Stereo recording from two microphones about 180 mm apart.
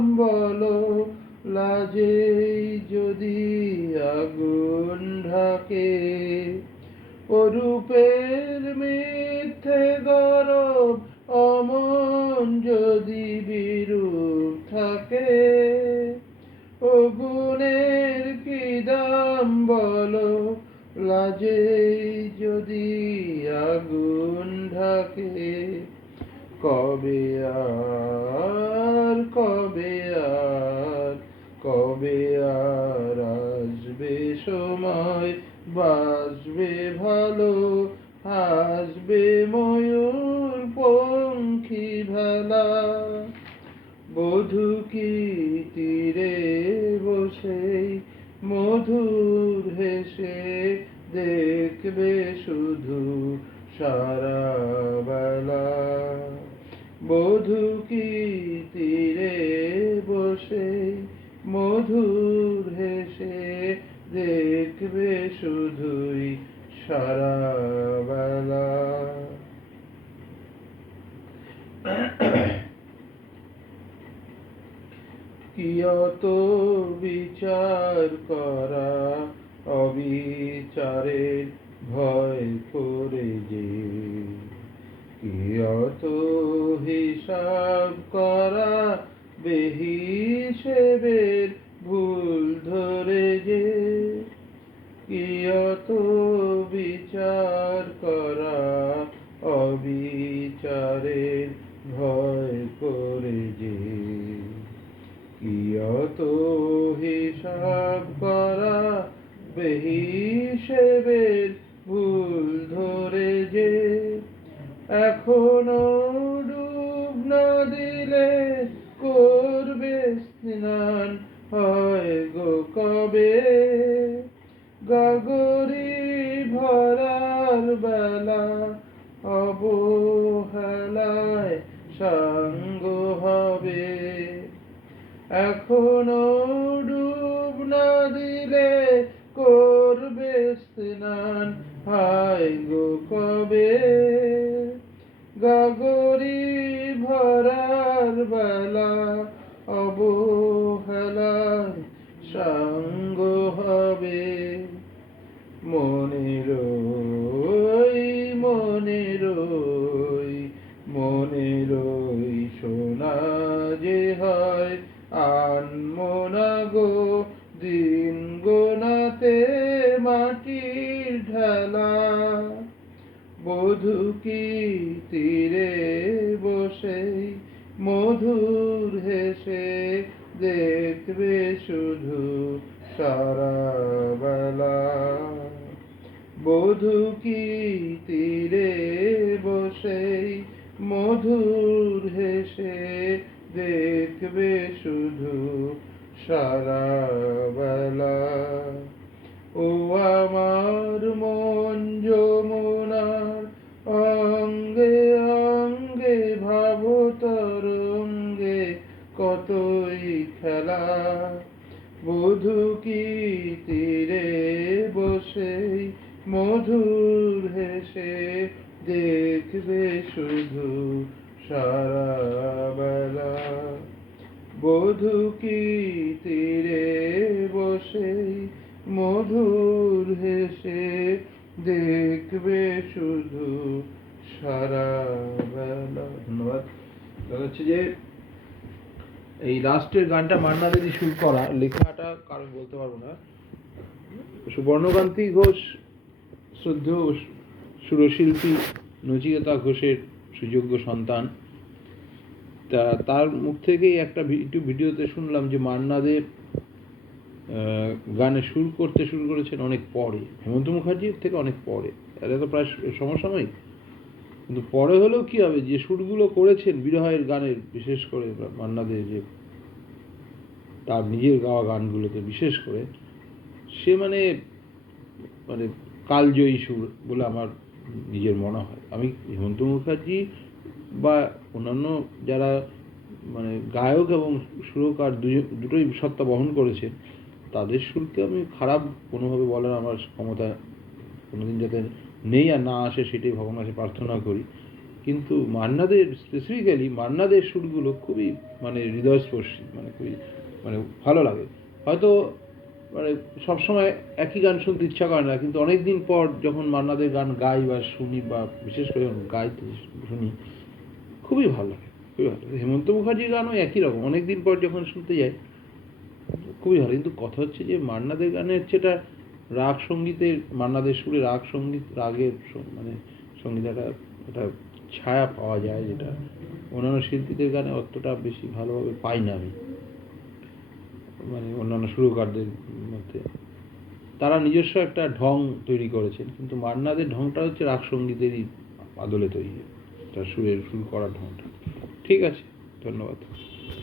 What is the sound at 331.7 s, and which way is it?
A man's voice, 30° left (ahead or behind).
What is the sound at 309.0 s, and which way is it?
A man's voice, 25° left (ahead or behind).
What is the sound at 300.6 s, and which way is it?
A man's voice, 35° left (ahead or behind).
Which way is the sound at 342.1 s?
40° left (ahead or behind).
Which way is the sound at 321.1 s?
30° left (ahead or behind).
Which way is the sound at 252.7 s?
40° left (ahead or behind).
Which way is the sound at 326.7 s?
25° left (ahead or behind).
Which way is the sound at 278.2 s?
35° left (ahead or behind).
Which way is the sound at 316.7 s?
30° left (ahead or behind).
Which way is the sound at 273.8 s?
30° left (ahead or behind).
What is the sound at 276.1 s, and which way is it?
A man's voice, 25° left (ahead or behind).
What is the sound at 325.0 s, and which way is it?
Speech, 30° left (ahead or behind).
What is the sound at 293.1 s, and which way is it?
A man's voice, 30° left (ahead or behind).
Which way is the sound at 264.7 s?
30° left (ahead or behind).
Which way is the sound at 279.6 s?
25° left (ahead or behind).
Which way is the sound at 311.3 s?
25° left (ahead or behind).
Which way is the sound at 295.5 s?
25° left (ahead or behind).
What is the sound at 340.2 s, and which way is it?
Speech, 30° left (ahead or behind).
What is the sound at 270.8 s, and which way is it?
A man's voice, 25° left (ahead or behind).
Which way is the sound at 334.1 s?
25° left (ahead or behind).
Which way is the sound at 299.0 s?
25° left (ahead or behind).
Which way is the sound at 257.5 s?
30° left (ahead or behind).